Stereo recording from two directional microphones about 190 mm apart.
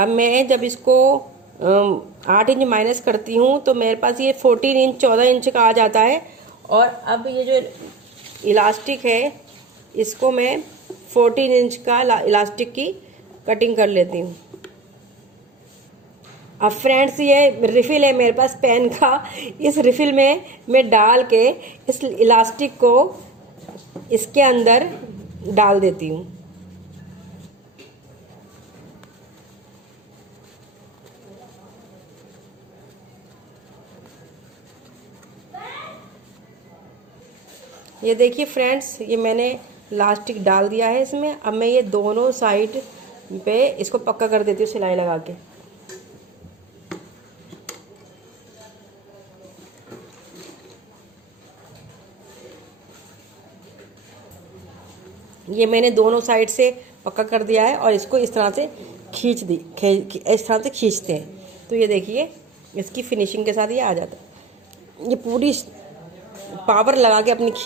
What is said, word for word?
अब मैं जब इसको आठ इंच माइनस करती हूँ तो मेरे पास ये फोर्टीन इंच चौदह इंच का आ जाता है। और अब ये जो इलास्टिक है इसको मैं फोर्टीन इंच का इलास्टिक की कटिंग कर लेती हूँ। अब फ्रेंड्स ये रिफ़िल है मेरे पास पेन का, इस रिफ़िल में मैं डाल के इस इलास्टिक को इसके अंदर डाल देती हूँ। ये देखिए फ्रेंड्स, ये मैंने इलास्टिक डाल दिया है इसमें। अब मैं ये दोनों साइड पे इसको पक्का कर देती हूँ सिलाई लगा के। ये मैंने दोनों साइड से पक्का कर दिया है और इसको इस तरह से खींच दी इस तरह से खींचते हैं तो ये देखिए इसकी फिनिशिंग के साथ ये आ जाता है। ये पूरी पावर लगा के अपनी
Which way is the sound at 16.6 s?
40° right (ahead or behind).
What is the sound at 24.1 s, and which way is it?
A woman's voice, 40° right (ahead or behind).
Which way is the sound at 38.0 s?
45° right (ahead or behind).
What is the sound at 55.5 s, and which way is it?
A woman's voice, 45° right (ahead or behind).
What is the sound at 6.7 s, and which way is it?
A woman's voice, 60° right (ahead or behind).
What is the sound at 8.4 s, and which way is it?
A woman's voice, 40° right (ahead or behind).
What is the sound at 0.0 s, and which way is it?
Speech, 45° right (ahead or behind).